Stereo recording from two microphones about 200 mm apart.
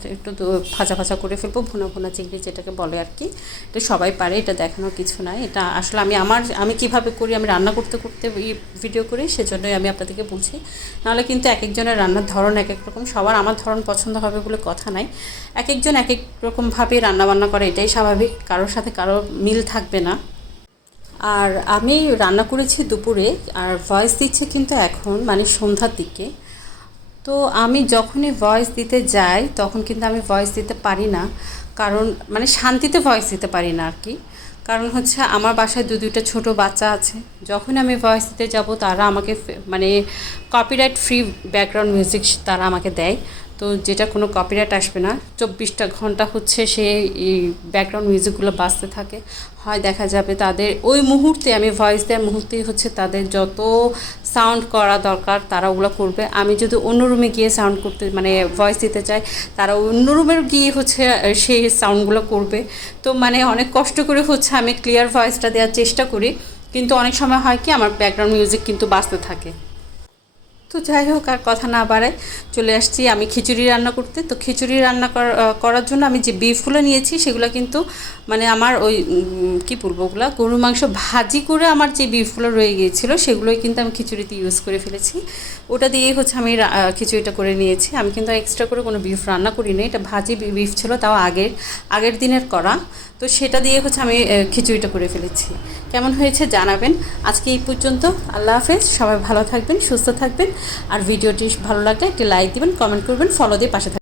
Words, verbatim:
একটু ভাজা ভাজা করে ফেলবো, ভুনা ভুনা চিংড়ি যেটাকে বলে আর কি। এটা সবাই পারে, এটা দেখানোর কিছু নাই। এটা আসলে আমি আমার আমি কিভাবে করি, আমি রান্না করতে করতে ভিডিও করি, সেজন্যই আমি আপনাদেরকে বলছি। নাহলে কিন্তু এক একজনের রান্নার ধরন এক এক রকম, সবার আমার ধরন পছন্দ হবে বলে কথা নাই। এক একজন এক এক রকমভাবে রান্নাবান্না করে, এটাই স্বাভাবিক, কারোর সাথে কারো মিল থাকবে না। আর আমি রান্না করেছি দুপুরে, আর ভয়েস দিচ্ছে কিন্তু এখন মানে সন্ধ্যার দিকে। তো আমি যখনই ভয়েস দিতে যাই তখন কিন্তু আমি ভয়েস দিতে পারি না, কারণ মানে শান্তিতে ভয়েস দিতে পারি না আর কি। কারণ হচ্ছে আমার বাসায় দু দুইটা ছোটো বাচ্চা আছে, যখন আমি ভয়েস দিতে যাব তারা আমাকে মানে কপিরাইট ফ্রি ব্যাকগ্রাউন্ড মিউজিক তারা আমাকে দেয়, তো যেটা কোনো কপিরাইট আসবে না। চব্বিশটা ঘন্টা হচ্ছে সে এই ব্যাকগ্রাউন্ড মিউজিকগুলো বাজতে থাকে। হয় দেখা যাবে তাদের ওই মুহূর্তে আমি ভয়েস দেওয়ার মুহূর্তেই হচ্ছে তাদের যত সাউন্ড করা দরকার তারা ওগুলো করবে। আমি যদি অন্য রুমে গিয়ে সাউন্ড করতে মানে ভয়েস দিতে চাই, তারা অন্য রুমে গিয়ে হচ্ছে সেই সাউন্ডগুলো করবে। তো মানে অনেক কষ্ট করে হচ্ছে আমি ক্লিয়ার ভয়েসটা দেওয়ার চেষ্টা করি, কিন্তু অনেক সময় হয় কি আমার ব্যাকগ্রাউন্ড মিউজিক কিন্তু বাজতে থাকে। তো যাই হোক, আর কথা না বাড়ায় চলে আসছি আমি খিচুড়ি রান্না করতে। তো খিচুড়ি রান্না করার জন্য আমি যে বিফগুলো নিয়েছি সেগুলো কিন্তু মানে আমার ওই কী বলবো ওগুলো গরুর মাংস ভাজি করে আমার যে বিফগুলো রয়ে গিয়েছিলো সেগুলোই কিন্তু আমি খিচুড়িতে ইউজ করে ফেলেছি। ওটা দিয়েই হচ্ছে আমি খিচুড়িটা করে নিয়েছি। আমি কিন্তু এক্সট্রা করে কোনো বিফ রান্না করিনি, এটা ভাজি বিফ ছিল, তাও আগের আগের দিনের করা। তো সেটা দিয়ে হচ্ছে আমি খিচুড়িটা করে ফেলেছি। কেমন হয়েছে জানাবেন। আজকে এই পর্যন্ত, আল্লাহ হাফেজ, সবাই ভালো থাকবেন, সুস্থ থাকবেন। আর ভিডিওটি ভালো লাগলে একটি লাইক দিবেন, কমেন্ট করবেন, ফলো দিয়ে পাশে থাকবেন।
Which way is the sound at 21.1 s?
20° left (ahead or behind).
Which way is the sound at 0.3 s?
5° left (ahead or behind).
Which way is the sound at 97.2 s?
25° left (ahead or behind).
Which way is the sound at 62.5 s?
5° left (ahead or behind).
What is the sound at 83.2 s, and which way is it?
A woman's voice, 5° left (ahead or behind).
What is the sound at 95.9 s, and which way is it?
A woman's voice, 20° left (ahead or behind).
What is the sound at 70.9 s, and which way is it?
A woman's voice, 15° left (ahead or behind).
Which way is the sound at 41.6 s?
Centre (ahead or behind).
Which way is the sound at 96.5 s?
5° left (ahead or behind).